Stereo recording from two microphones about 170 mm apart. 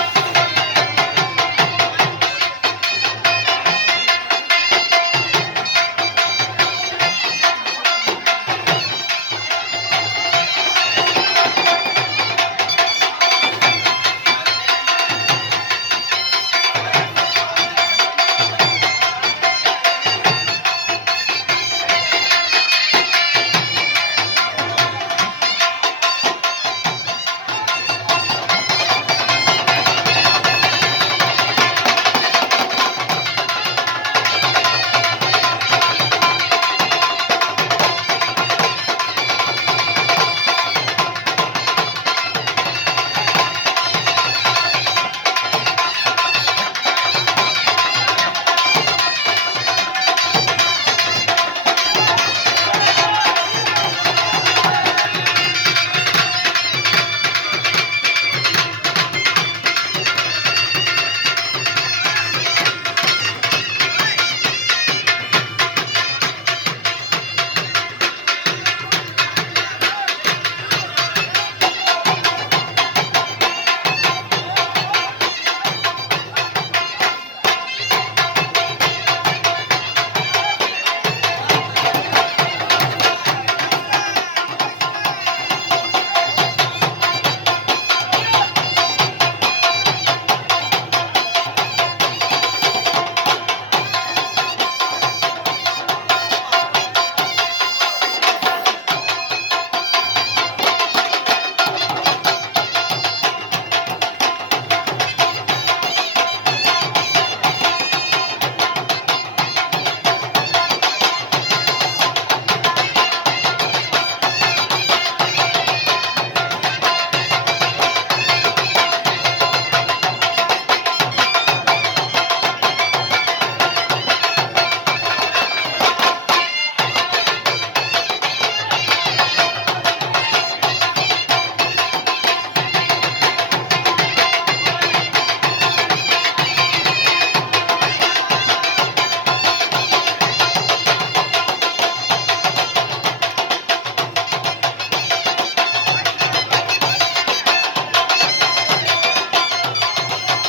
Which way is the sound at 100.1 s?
25° left (ahead or behind).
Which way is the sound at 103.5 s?
45° left (ahead or behind).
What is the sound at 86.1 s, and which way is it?
Music, 35° left (ahead or behind).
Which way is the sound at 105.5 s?
45° left (ahead or behind).